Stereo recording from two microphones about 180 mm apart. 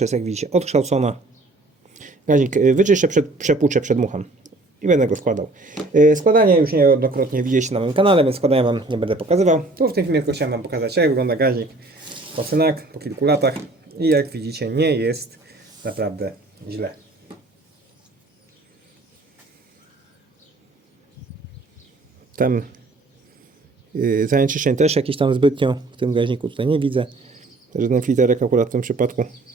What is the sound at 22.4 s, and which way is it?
Speech, 50° right (ahead or behind).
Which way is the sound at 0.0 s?
40° right (ahead or behind).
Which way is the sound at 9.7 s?
60° right (ahead or behind).